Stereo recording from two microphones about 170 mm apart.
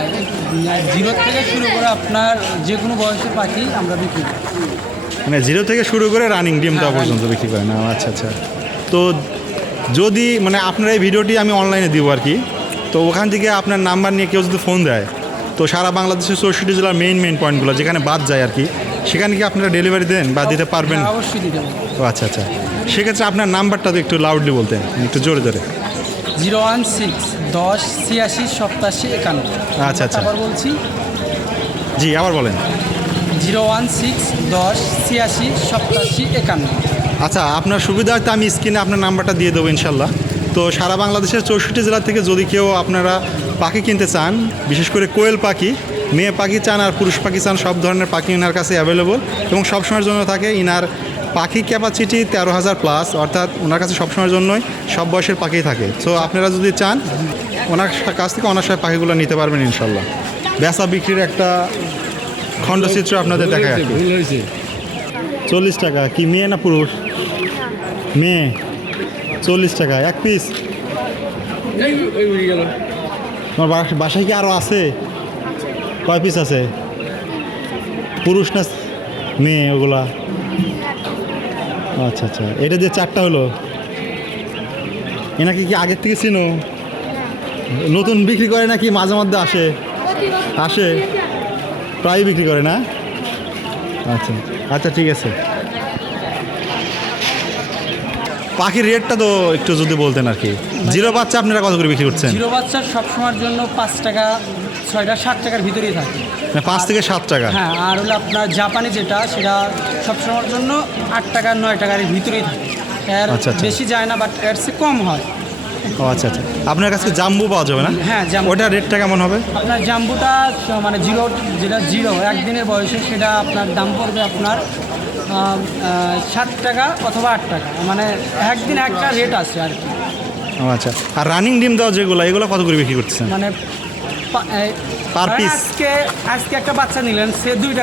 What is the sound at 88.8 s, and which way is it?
Speech, 35° left (ahead or behind).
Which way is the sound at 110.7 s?
Centre (ahead or behind).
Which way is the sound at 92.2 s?
30° left (ahead or behind).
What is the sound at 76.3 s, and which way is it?
Speech, 45° left (ahead or behind).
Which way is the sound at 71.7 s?
85° left.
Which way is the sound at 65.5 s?
50° left (ahead or behind).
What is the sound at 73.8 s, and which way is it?
Speech, 40° left (ahead or behind).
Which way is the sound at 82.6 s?
25° left (ahead or behind).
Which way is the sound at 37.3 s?
Centre (ahead or behind).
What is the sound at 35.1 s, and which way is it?
Speech, centre (ahead or behind).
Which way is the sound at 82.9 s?
45° left (ahead or behind).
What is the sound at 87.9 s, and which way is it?
Speech, 45° left (ahead or behind).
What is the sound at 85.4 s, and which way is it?
A man's voice, 20° left (ahead or behind).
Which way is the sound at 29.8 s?
Centre (ahead or behind).